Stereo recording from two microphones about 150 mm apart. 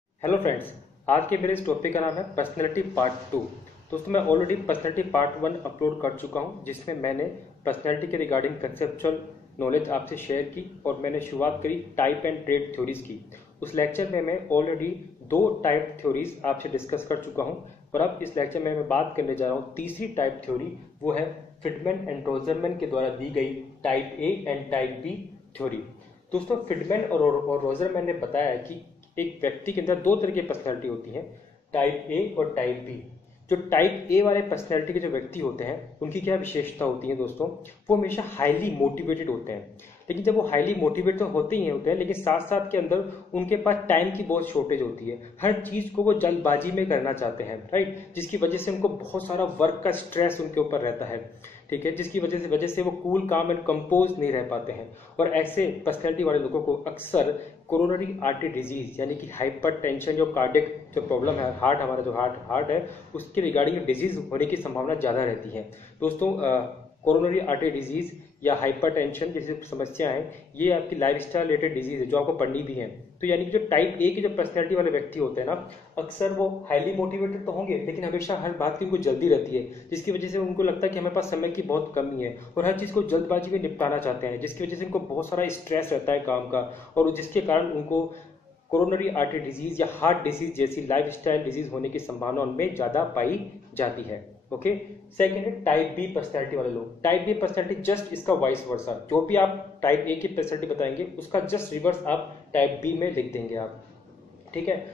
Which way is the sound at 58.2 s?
15° left (ahead or behind).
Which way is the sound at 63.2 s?
15° left (ahead or behind).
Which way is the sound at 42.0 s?
15° left (ahead or behind).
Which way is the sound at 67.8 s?
15° left (ahead or behind).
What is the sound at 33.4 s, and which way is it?
Speech, 15° left (ahead or behind).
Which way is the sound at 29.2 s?
15° left (ahead or behind).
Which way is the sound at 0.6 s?
15° left (ahead or behind).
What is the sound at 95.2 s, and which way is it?
Speech, 10° left (ahead or behind).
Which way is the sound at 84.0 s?
15° left (ahead or behind).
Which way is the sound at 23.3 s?
5° left (ahead or behind).